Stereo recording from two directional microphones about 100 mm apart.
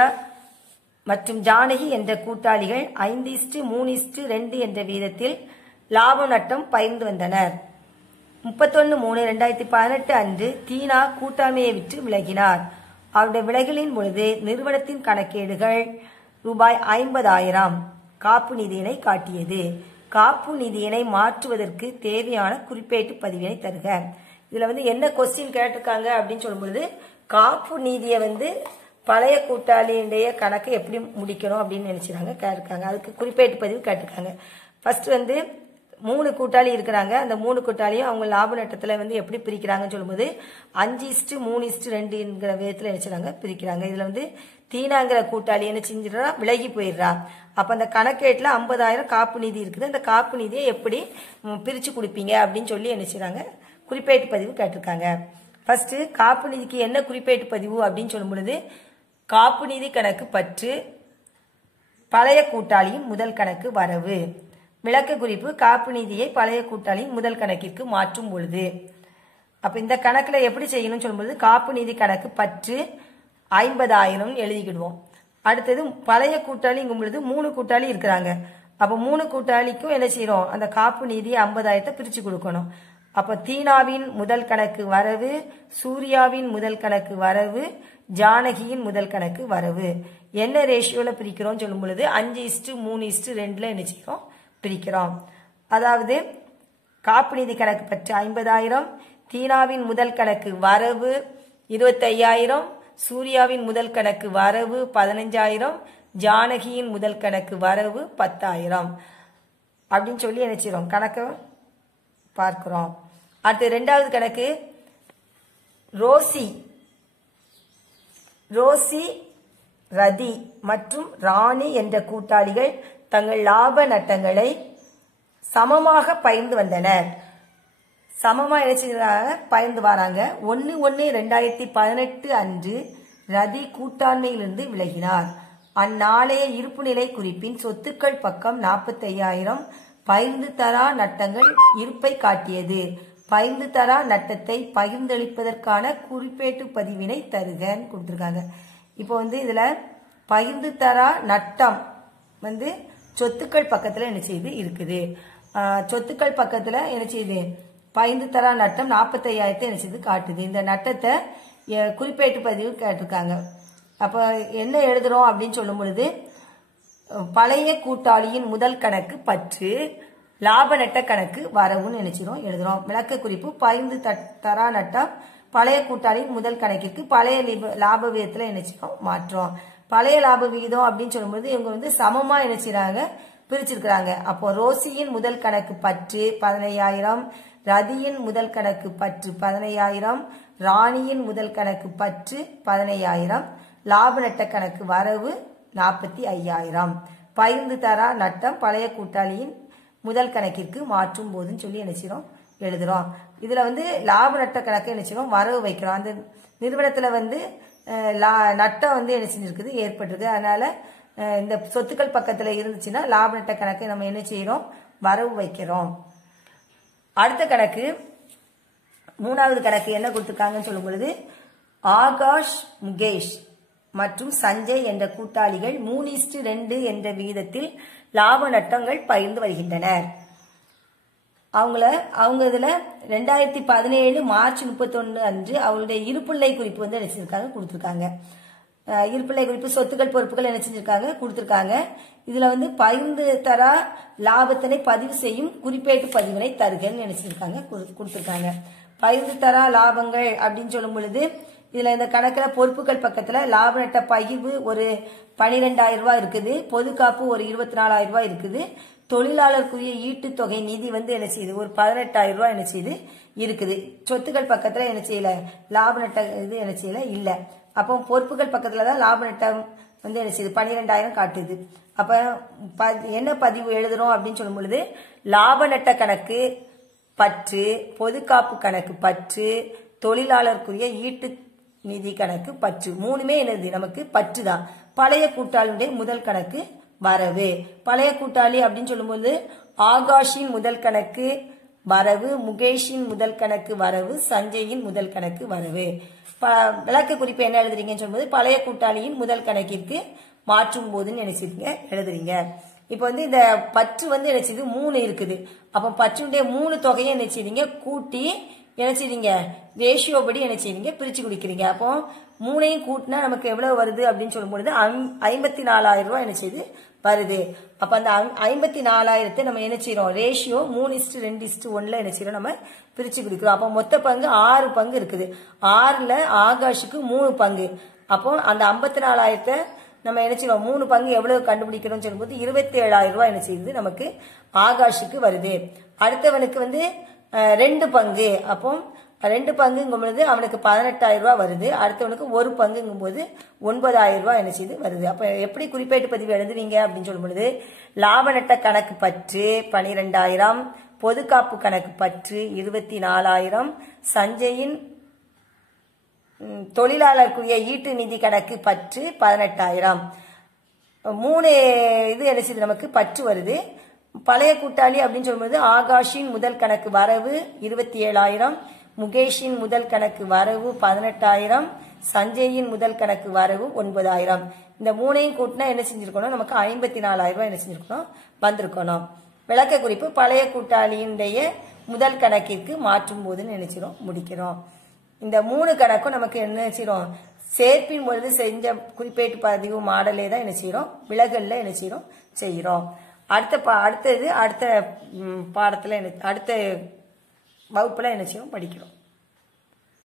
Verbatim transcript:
மற்றும் ஜானகி என்ற கூட்டாளிகள் ஐந்து இஸ்டு மூணு இஸ்டு ரெண்டு என்ற வீதத்தில் லாபம் நட்டம் பகிர்ந்து வந்தனர். முப்பத்தொன்னு மூணு இரண்டாயிரத்தி பதினெட்டு அன்று தீனா கூட்டாண்மையை விட்டு விலகினார். அவருடைய விலகலின் பொழுது நிறுவனத்தின் கணக்கேடுகள் ரூபாய் ஐம்பதாயிரம் காப்பு நிதியினை காட்டியது. காப்பு நிதியினை மாற்றுவதற்கு தேவையான குறிப்பேட்டு பதிவினை தருக. இதுல வந்து என்ன கொஸ்டின் கேட்டிருக்காங்க அப்படின்னு சொல்லும் பொழுது காப்பு நிதியை வந்து பழைய கூட்டாளியுடைய கணக்கை எப்படி முடிக்கணும் அப்படின்னு நினைச்சாங்க கேட்டிருக்காங்க. அதுக்கு குறிப்பேட்டு பதிவு கேட்டிருக்காங்க. ஃபர்ஸ்ட் வந்து மூணு கூட்டாளி இருக்கிறாங்க. அந்த மூணு கூட்டாளியும் அவங்க லாப நட்டத்துல வந்து எப்படி பிரிக்கிறாங்கன்னு சொல்லும்போது அஞ்சு இஸ்டு மூணு இஸ்டு ரெண்டுங்கிற விதத்துல நினைச்சாங்க பிரிக்கிறாங்க. இதுல வந்து தீனாங்கிற கூட்டாளி என்ன செஞ்சிடறா விலகி போயிடுறா. அப்ப அந்த கணக்கேட்டுல ஐம்பதாயிரம் காப்பு நிதி இருக்குது. அந்த காப்பு நிதியை எப்படி பிரிச்சு கொடுப்பீங்க அப்படின்னு சொல்லி என்ன செய்றாங்க குறிப்பேட்டு பதிவு கேட்டிருக்காங்க. ஃபர்ஸ்ட் காப்பு நிதிக்கு என்ன குறிப்பேட்டு பதிவு அப்படின்னு சொல்லும் பொழுது காப்பு நிதி கணக்கு பற்று பழைய கூட்டாளியின் முதல் கணக்கு வரவு. விளக்க குறிப்பு காப்பு நிதியை பழைய கூட்டாளியின் முதல் கணக்கிற்கு மாற்றும் பொழுது அப்ப இந்த கணக்குல எப்படி செய்யணும்னு சொல்லும்போது காப்பு நிதி கணக்கு பற்று ஐம்பதாயிரம் எழுதிக்கிடுவோம். அடுத்தது பழைய கூட்டாளிங்கும் பொழுது மூணு கூட்டாளி இருக்கிறாங்க. அப்ப மூணு கூட்டாளிக்கும் என்ன செய்யறோம் அந்த காப்பு நிதி ஐம்பதாயிரத்தை பிரிச்சு கொடுக்கணும். அப்ப தீனாவின் முதல் கணக்கு வரவு, சூர்யாவின் முதல் கணக்கு வரவு, ஜானகியின் முதல் கணக்கு வரவு. என்ன ரேஷியோல பிரிக்கிறோம் சொல்லும் பொழுது அஞ்சு இஸ்டு மூணு இஸ்டு ரெண்டுல என்ன செய்யறோம் பிரிக்கிறோம். அதாவது காப்பு நிதி கணக்கு பற்றி ஐம்பதாயிரம், தீனாவின் முதல் கணக்கு வரவு இருபத்தி ஐயாயிரம், சூர்யாவின் முதல் கணக்கு வரவு பதினஞ்சாயிரம், ஜானகியின் முதல் கணக்கு வரவு பத்தாயிரம் அப்படின்னு சொல்லி என்ன செய்யறோம் கணக்கை பார்க்கிறோம். அடுத்து ரெண்டாவது கணக்கு ரோசி ரோசி ரதி மற்றும் ராணி என்ற கூட்டாளிகள் தங்கள் லாப நட்டங்களை சமமாக பகிர்ந்து வந்தனர். சமமா என்ன பகிர்ந்து வராங்க. ஒன்னு ஒன்னு ரெண்டாயிரத்தி பதினெட்டு அன்று ரதி கூட்டாண்மையிலிருந்து விலகினார். அந்நாளைய இருப்பு நிலை குறிப்பின் சொத்துக்கள் பக்கம் நாற்பத்தி ஐயாயிரம் பகிர்ந்து தரா நட்டங்கள் இருப்பை காட்டியது. பகிர்ந்து தரா நட்டத்தை பகிர்ந்தளிப்பதற்கான குறிப்பேட்டு பதிவினை தருகன்னு கொடுத்திருக்காங்க. இப்போ வந்து இதுல பகிர்ந்து தரா நட்டம் வந்து சொத்துக்கள் பக்கத்துல என்ன செய்து இருக்குது. சொத்துக்கள் பக்கத்துல என்ன செய்யுது பகிர்ந்து தரா நட்டம் நாற்பத்தி ஐயாயிரத்தை என்ன செய்து காட்டுது. இந்த நட்டத்தை குறிப்பேட்டு பதிவு கேட்டிருக்காங்க. அப்ப என்ன எழுதுறோம் அப்படின்னு சொல்லும் பொழுது பழைய கூட்டாளியின் முதல் கணக்கு பற்று லாப நட்ட கணக்கு வரவுன்னு நினைச்சிரும் எழுதுறோம். விளக்க குறிப்பு பகிர்ந்து தரா நட்டம் பழைய கூட்டாளியின் முதல் கணக்கிற்கு பழைய லாப விகிதத்துல நினைச்சிரும் மாற்றோம். பழைய லாப விகிதம் அப்படின்னு சொல்லும்போது இவங்க வந்து சமமா நினைச்சிறாங்க பிரிச்சிருக்கிறாங்க. அப்போ ரோசியின் முதல் கணக்கு பற்று பதினையாயிரம், ரதியின் முதல் கணக்கு பற்று பதினையாயிரம், ராணியின் முதல் கணக்கு பற்று பதினையாயிரம், லாப நட்ட கணக்கு வரவு நாற்பத்தி ஐயாயிரம். பகிர்ந்து தரா நட்டம் பழைய கூட்டாளியின் முதல் கணக்கிற்கு மாற்றும் போதுன்னு சொல்லி நினைச்சிரும் எழுதுறோம். இதுல வந்து லாப நட்ட கணக்கு நினைச்சிரும் வரவு வைக்கிறோம். அந்த நிறுவனத்துல வந்து நட்டம் வந்து என்ன செஞ்சிருக்குது ஏற்பட்டுருது. அதனால இந்த சொத்துக்கள் பக்கத்துல இருந்துச்சுன்னா லாப நட்ட கணக்கை நம்ம என்ன செய்யறோம் வரவு வைக்கிறோம். அடுத்த கணக்கு மூணாவது கணக்கு என்ன கொடுத்திருக்காங்கன்னு சொல்லும் பொழுது ஆகாஷ், முகேஷ் மற்றும் சஞ்சய் என்ற கூட்டாளிகள் மூணு இஸ்டு ரெண்டு என்ற விகிதத்தில் லாப நட்டங்கள் பகிர்ந்து வருகின்றனர். அவங்கள அவங்க இதுல ரெண்டாயிரத்தி பதினேழு மார்ச் முப்பத்தி ஒன்னு அன்று அவங்களுடைய இருப்புநிலை குறிப்பு வந்து என்ன செஞ்சிருக்காங்க கொடுத்திருக்காங்க. இருப்புநிலை குறிப்பு சொத்துக்கள் பொறுப்புகள் என்ன செஞ்சிருக்காங்க கொடுத்திருக்காங்க. இதுல வந்து பகிர்ந்து தரா லாபத்தினை பதிவு செய்யும் குறிப்பேட்டு பதிவினை தருகன்னு நினைச்சிருக்காங்க கொடுத்திருக்காங்க. பகிர்ந்து தரா லாபங்கள் அப்படின்னு சொல்லும் பொழுது இதுல இந்த கணக்குல பொறுப்புகள் பக்கத்துல லாப நட்ட பகிர்வு ஒரு பனிரெண்டாயிரம் ரூபாய் இருக்குது, பொது காப்பு ஒரு இருபத்தி நாலாயிரம் ரூபாய் இருக்குது, தொழிலாளருக்குரிய ஈட்டு தொகை நிதி வந்து என்ன செய்யுது ஒரு பதினெட்டாயிரம் ரூபாய் என்ன செய்யுது இருக்குது. சொத்துக்கள் பக்கத்துல என்ன செய்யல லாப நட்ட இது என்ன செய்யல இல்ல. அப்போ பொறுப்புகள் பக்கத்துலதான் லாப நட்டம் வந்து என்ன செய்யுது பனிரெண்டாயிரம் காட்டுது. அப்ப என்ன பதிவு எழுதுறோம் அப்படின்னு சொல்லும் பொழுது லாப நட்ட கணக்கு பற்று, பொது காப்பு கணக்கு பற்று, தொழிலாளருக்குரிய ஈட்டு நிதி கணக்கு பற்று மூணுமே என்னது நமக்கு பற்று தான். பழைய கூட்டாளியுடைய முதல் கணக்கு வரவு. பழைய கூட்டாளி அப்படின்னு சொல்லும்போது ஆகாஷின் முதல் கணக்கு வரவு, முகேஷின் முதல் கணக்கு வரவு, சஞ்சயின் முதல் கணக்கு வரவு. விளக்க குறிப்பு என்ன எழுதுறீங்கன்னு சொல்லும்போது பழைய கூட்டாளியின் முதல் கணக்கிற்கு மாற்றும் போதுன்னு நினைச்சிருங்க எழுதுறீங்க. இப்ப வந்து இந்த பற்று வந்து நினைச்சது மூணு இருக்குது. அப்ப பற்றுடைய மூணு தொகையை என்ன செய்றீங்க கூட்டி என்ன செய்றீங்க ரேஷியோ படி என்ன செய்றீங்க பிரிச்சு குடிக்கிறீங்க. அப்போ மூணையும் கூட்டினா நமக்கு எவ்வளவு வருது அப்படின்னு சொல்லும் பொழுது ஐம்பத்தி நாலாயிரம் ரூபாய் என்ன செய்யுது வருது. அப்ப அந்த ஐம்பத்தி நாலாயிரத்தை நம்ம என்ன செய்யறோம் ரேஷியோ மூணு இஸ்டு ரெண்டு இஸ்டு ஒன்னுல என்ன செய்யறோம் நம்ம பிரிச்சு குடிக்கிறோம். அப்ப மொத்த பங்கு ஆறு பங்கு இருக்குது. ஆறுல ஆகாஷுக்கு மூணு பங்கு. அப்போ அந்த ஐம்பத்தி நாலாயிரத்தை நம்ம என்ன செய்யறோம் மூணு பங்கு எவ்வளவு கண்டுபிடிக்கிறோம் சொல்லும்போது இருபத்தி ஏழாயிரம் ரூபாய் என்ன செய்யுது நமக்கு ஆகாஷுக்கு வருது. அடுத்தவனுக்கு வந்து ரெண்டு பங்கு. அப்போ ரெண்டு பங்குங்கும் பொழுது அவனுக்கு பதினெட்டாயிரம் ரூபாய் வருது. அடுத்தவனுக்கு ஒரு பங்குங்கும் போது ஒன்பதாயிரம் ரூபாய் என்ன செய்து வருது. அப்ப எப்படி குறிப்பேட்டு பதிவு எழுதுவீங்க அப்படின்னு சொல்லும் பொழுது லாப நட்ட கணக்கு பற்று பனிரெண்டாயிரம், பொது காப்பு கணக்கு பற்று இருபத்தி நாலாயிரம், சஞ்சயின் தொழிலாளருக்குரிய ஈட்டு நிதி கணக்கு பற்று பதினெட்டாயிரம். மூணு இது என்ன செய்யுது நமக்கு பற்று வருது. பழைய கூட்டாளி அப்படின்னு சொல்லும்போது ஆகாஷின் முதல் கணக்கு வரவு இருபத்தி ஏழாயிரம், முகேஷின் முதல் கணக்கு வரவு பதினெட்டாயிரம், சஞ்சயின் முதல் கணக்கு வரவு ஒன்பதாயிரம். இந்த மூணையும் கூட்டினா என்ன செஞ்சிருக்கணும் நமக்கு ஐம்பத்தி நாலாயிரம் ரூபாய் என்ன செஞ்சிருக்கணும் வந்திருக்கணும். விளக்க குறிப்பு பழைய கூட்டாளியினுடைய முதல் கணக்கிற்கு மாற்றும் போதுன்னு நினைச்சிரும் முடிக்கிறோம். இந்த மூணு கணக்கும் நமக்கு என்ன செய்யறோம் சேர்ப்பின் பொழுது செஞ்ச குறிப்பேட்டு பதிவு மாடலே தான் என்ன செய்யறோம் விலகல்ல என்ன செய்யறோம் செய்யறோம். அடுத்த அடுத்தது அடுத்த பாடத்துல அடுத்த வகுப்புல என்ன செய்யறோம் படிக்கிறோம்.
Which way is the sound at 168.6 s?
25° right (ahead or behind).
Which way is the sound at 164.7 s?
45° right (ahead or behind).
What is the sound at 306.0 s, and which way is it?
A woman's voice, 45° right (ahead or behind).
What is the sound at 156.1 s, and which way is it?
A woman's voice, 45° right (ahead or behind).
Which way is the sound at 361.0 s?
30° right (ahead or behind).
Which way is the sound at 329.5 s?
35° right (ahead or behind).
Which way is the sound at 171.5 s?
35° right (ahead or behind).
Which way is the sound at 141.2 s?
35° right (ahead or behind).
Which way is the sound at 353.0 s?
20° right (ahead or behind).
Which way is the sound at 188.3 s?
35° right (ahead or behind).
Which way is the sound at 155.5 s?
25° right (ahead or behind).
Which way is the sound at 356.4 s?
35° right (ahead or behind).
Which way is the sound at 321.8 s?
25° right (ahead or behind).